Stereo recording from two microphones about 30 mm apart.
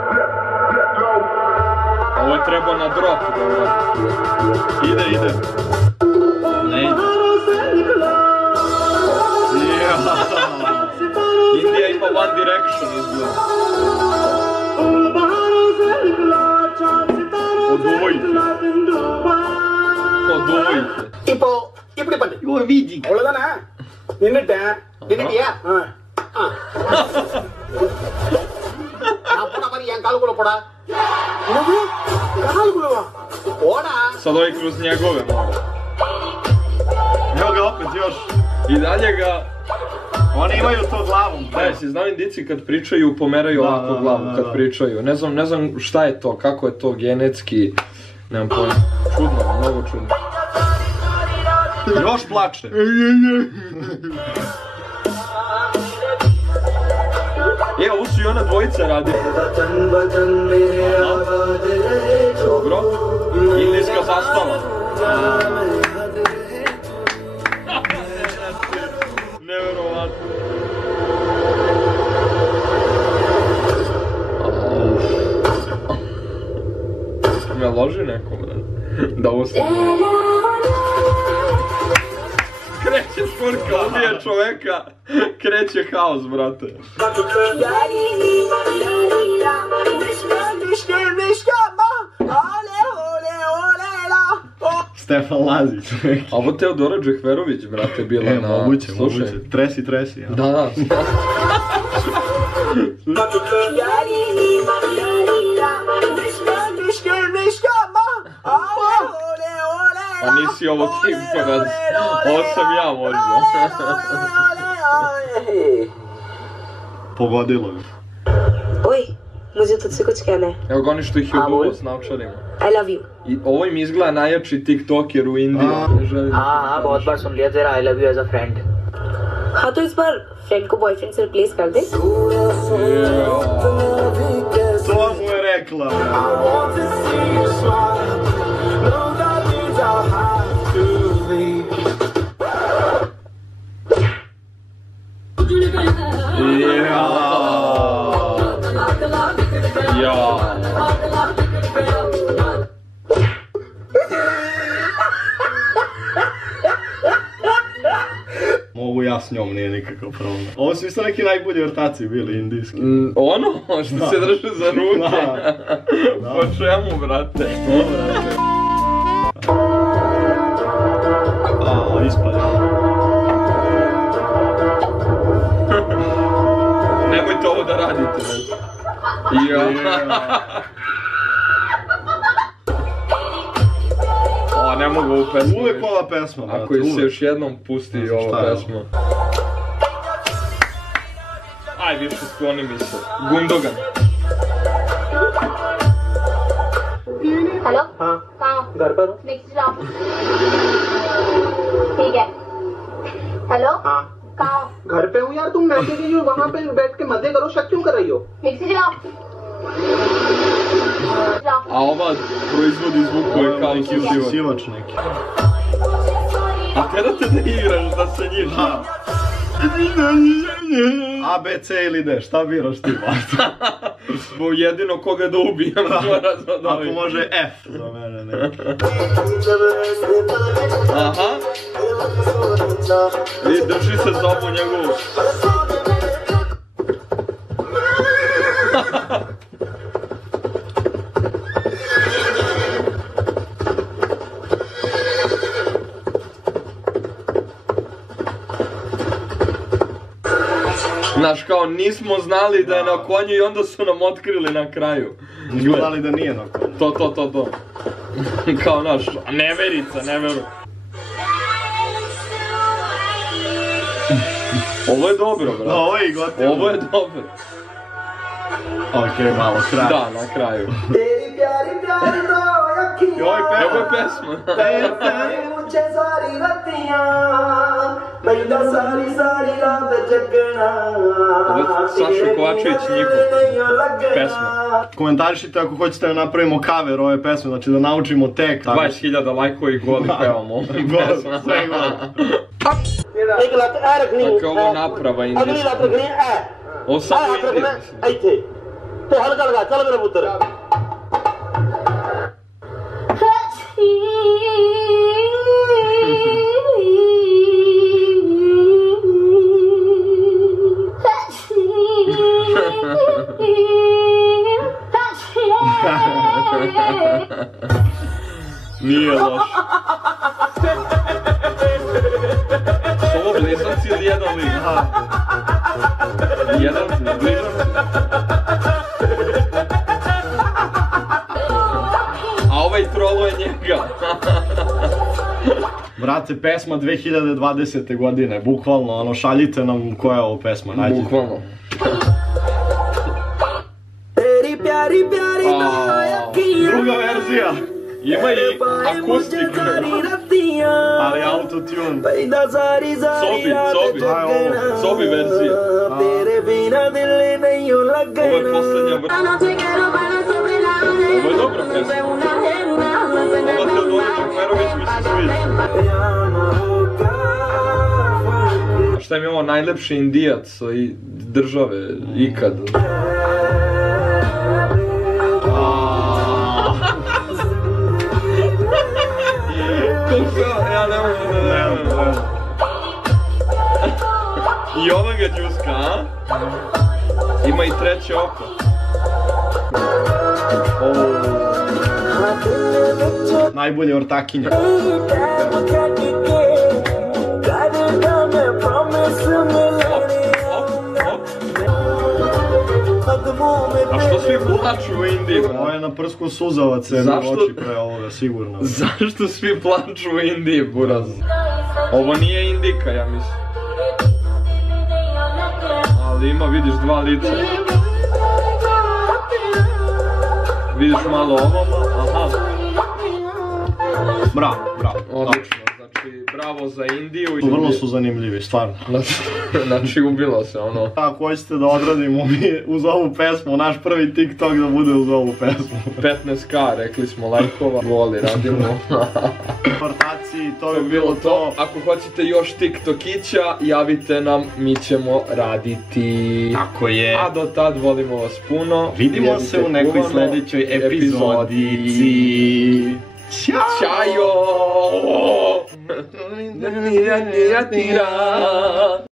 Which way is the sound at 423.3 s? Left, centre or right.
Left.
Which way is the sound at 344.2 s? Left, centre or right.
Centre.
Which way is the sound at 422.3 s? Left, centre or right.
Centre.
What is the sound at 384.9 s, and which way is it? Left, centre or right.
Speech, centre.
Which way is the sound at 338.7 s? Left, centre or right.
Centre.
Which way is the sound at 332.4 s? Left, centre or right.
Centre.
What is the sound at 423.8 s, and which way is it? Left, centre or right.
Music, centre.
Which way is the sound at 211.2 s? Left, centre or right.
Centre.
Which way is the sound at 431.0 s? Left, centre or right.
Centre.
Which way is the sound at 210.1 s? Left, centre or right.
Centre.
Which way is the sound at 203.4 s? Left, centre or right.
Centre.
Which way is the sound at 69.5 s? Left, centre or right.
Centre.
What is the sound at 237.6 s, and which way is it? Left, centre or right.
Neigh, centre.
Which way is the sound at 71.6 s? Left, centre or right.
Centre.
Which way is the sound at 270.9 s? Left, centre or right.
Centre.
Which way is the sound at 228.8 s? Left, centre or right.
Centre.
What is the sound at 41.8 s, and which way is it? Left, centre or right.
A man's voice, centre.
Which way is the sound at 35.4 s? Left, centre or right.
Centre.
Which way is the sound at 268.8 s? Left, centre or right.
Centre.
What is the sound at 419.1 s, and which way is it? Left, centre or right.
Music, centre.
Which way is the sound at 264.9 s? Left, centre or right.
Centre.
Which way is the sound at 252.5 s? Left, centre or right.
Centre.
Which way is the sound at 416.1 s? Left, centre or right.
Centre.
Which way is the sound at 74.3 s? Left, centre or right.
Centre.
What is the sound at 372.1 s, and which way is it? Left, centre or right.
Music, centre.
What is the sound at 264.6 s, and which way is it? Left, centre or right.
Music, left.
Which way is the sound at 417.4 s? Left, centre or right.
Centre.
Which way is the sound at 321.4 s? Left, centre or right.
Centre.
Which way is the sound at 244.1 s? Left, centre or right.
Centre.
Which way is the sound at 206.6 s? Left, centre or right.
Centre.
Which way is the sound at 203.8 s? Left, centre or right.
Centre.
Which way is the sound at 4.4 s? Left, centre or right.
Centre.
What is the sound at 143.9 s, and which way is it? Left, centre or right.
Sneeze, centre.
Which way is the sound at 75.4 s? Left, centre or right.
Centre.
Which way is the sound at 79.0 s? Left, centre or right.
Centre.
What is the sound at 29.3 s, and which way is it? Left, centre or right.
Chuckle, centre.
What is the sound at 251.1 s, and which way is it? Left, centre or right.
A man's voice, centre.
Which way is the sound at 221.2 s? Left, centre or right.
Centre.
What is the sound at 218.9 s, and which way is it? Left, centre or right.
Music, centre.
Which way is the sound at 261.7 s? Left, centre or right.
Left.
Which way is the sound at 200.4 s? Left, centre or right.
Centre.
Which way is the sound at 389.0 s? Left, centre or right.
Centre.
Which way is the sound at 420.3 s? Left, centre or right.
Centre.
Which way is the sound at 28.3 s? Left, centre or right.
Centre.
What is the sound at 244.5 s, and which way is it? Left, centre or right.
Neigh, centre.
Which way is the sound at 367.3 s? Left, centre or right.
Centre.